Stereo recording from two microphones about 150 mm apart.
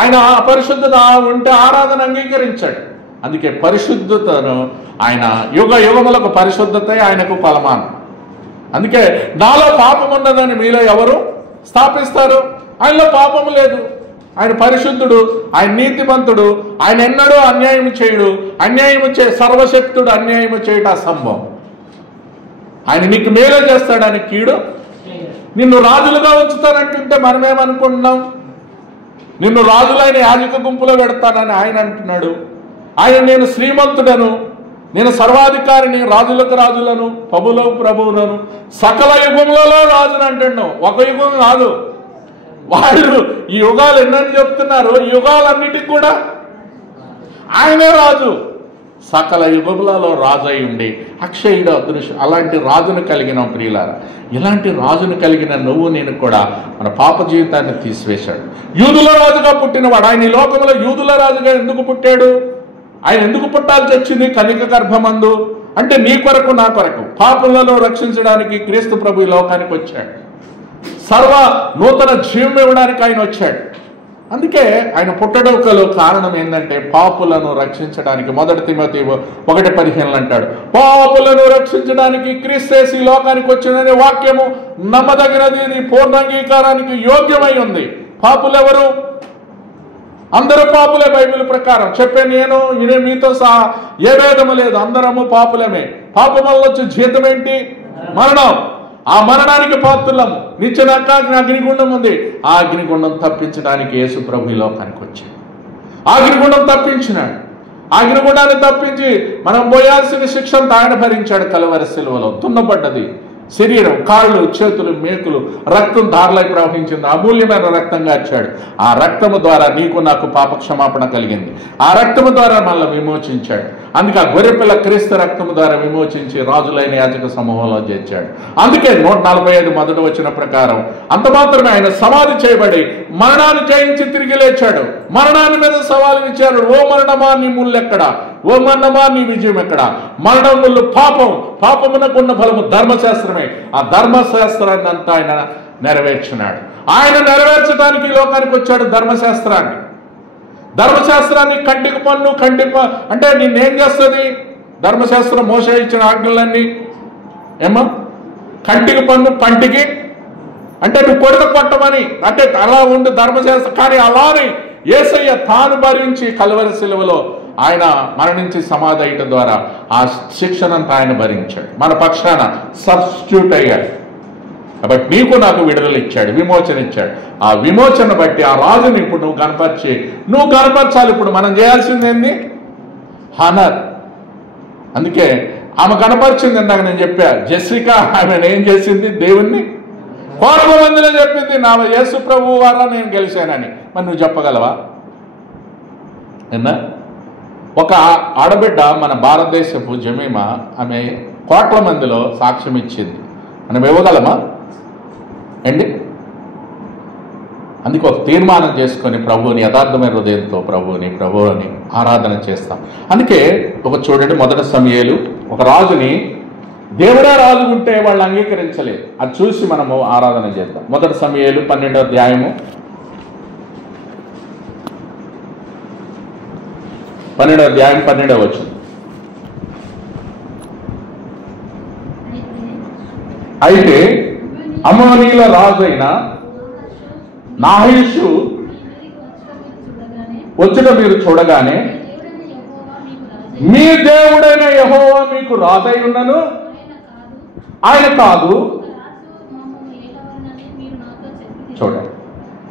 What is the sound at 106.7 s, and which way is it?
A man's voice, 30° right (ahead or behind).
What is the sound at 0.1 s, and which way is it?
A man's voice, 35° right (ahead or behind).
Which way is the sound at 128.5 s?
35° right (ahead or behind).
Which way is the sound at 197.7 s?
35° right (ahead or behind).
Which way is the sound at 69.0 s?
35° right (ahead or behind).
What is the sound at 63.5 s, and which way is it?
A man's voice, 40° right (ahead or behind).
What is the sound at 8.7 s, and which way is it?
A man's voice, 35° right (ahead or behind).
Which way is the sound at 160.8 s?
40° right (ahead or behind).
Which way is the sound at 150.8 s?
30° right (ahead or behind).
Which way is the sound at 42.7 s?
35° right (ahead or behind).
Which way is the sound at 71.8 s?
35° right (ahead or behind).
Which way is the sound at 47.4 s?
35° right (ahead or behind).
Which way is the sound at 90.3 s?
35° right (ahead or behind).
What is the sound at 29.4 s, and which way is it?
A man's voice, 45° right (ahead or behind).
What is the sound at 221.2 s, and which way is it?
A man's voice, 40° right (ahead or behind).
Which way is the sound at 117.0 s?
35° right (ahead or behind).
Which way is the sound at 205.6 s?
35° right (ahead or behind).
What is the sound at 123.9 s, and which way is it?
A man's voice, 35° right (ahead or behind).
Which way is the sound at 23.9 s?
40° right (ahead or behind).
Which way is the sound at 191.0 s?
30° right (ahead or behind).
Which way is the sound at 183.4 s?
35° right (ahead or behind).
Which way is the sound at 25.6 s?
35° right (ahead or behind).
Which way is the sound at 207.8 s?
35° right (ahead or behind).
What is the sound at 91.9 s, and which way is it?
A man's voice, 35° right (ahead or behind).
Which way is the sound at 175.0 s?
40° right (ahead or behind).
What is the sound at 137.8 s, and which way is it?
A man's voice, 35° right (ahead or behind).